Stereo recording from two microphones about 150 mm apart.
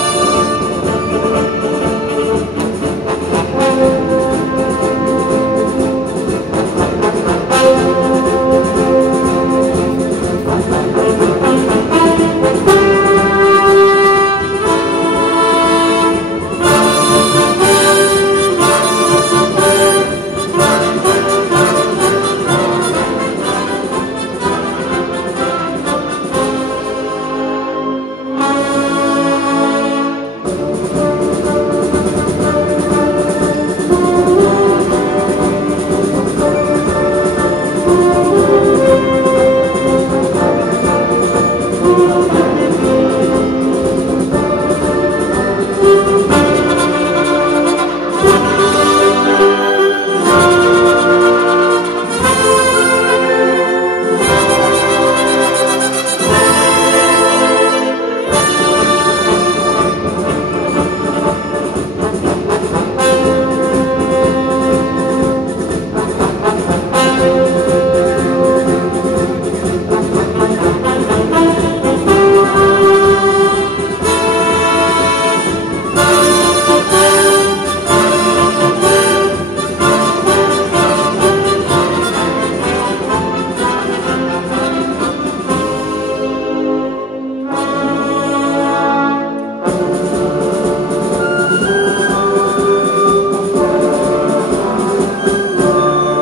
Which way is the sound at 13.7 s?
35° right (ahead or behind).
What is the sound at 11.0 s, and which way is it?
Music, 40° right (ahead or behind).